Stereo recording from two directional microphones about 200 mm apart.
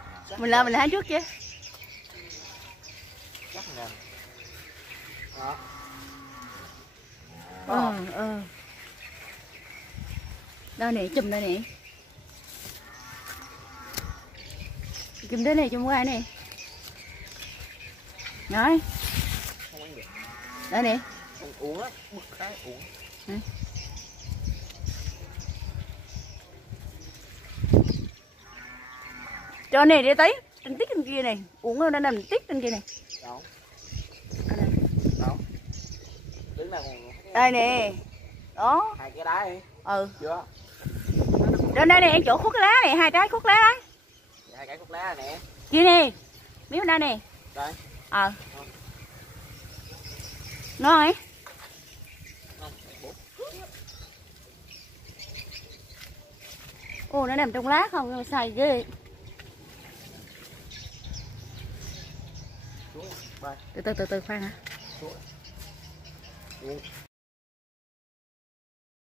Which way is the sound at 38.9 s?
20° left (ahead or behind).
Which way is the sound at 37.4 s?
10° right (ahead or behind).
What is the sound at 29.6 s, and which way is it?
Speech, 5° left (ahead or behind).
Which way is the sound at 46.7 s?
10° left (ahead or behind).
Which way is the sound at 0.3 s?
5° left (ahead or behind).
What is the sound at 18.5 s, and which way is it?
Speech, 10° left (ahead or behind).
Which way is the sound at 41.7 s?
5° left (ahead or behind).